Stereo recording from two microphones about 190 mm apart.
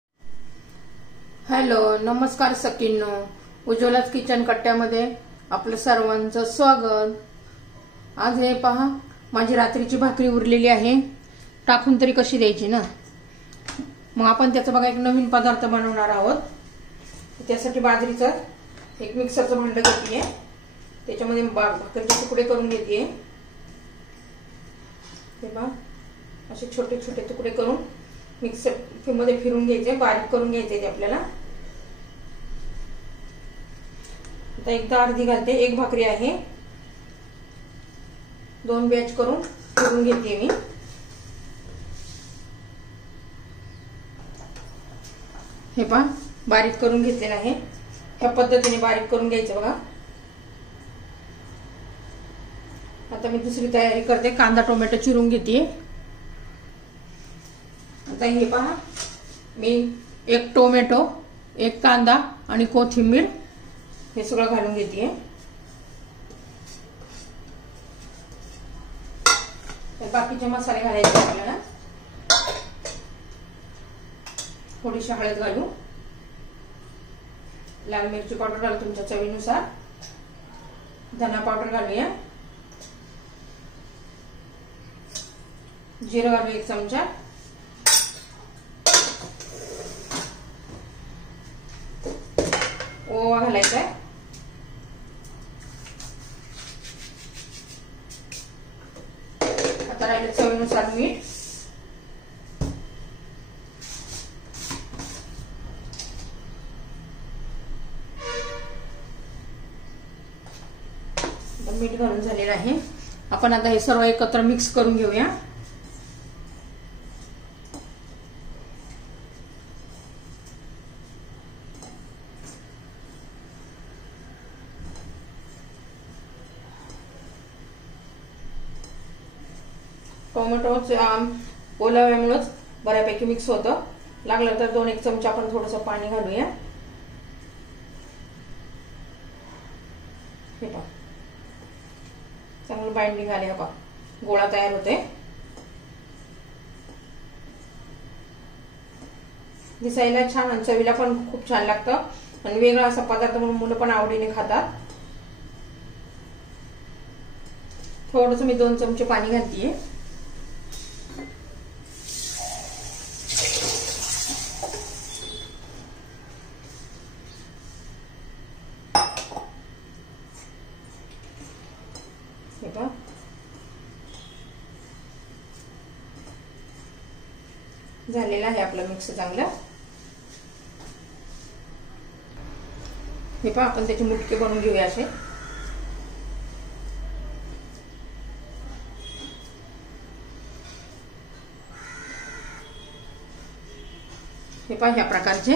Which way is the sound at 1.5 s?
15° right (ahead or behind).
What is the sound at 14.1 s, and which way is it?
A woman's voice, 35° right (ahead or behind).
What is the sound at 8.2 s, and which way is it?
A woman's voice, 15° right (ahead or behind).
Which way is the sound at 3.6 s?
10° right (ahead or behind).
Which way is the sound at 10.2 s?
35° right (ahead or behind).